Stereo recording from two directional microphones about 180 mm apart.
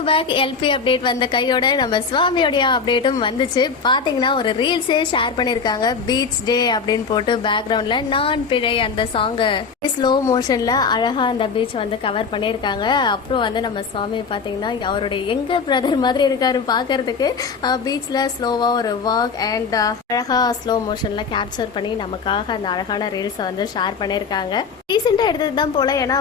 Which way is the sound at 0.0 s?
30° left (ahead or behind).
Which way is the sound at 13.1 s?
25° left (ahead or behind).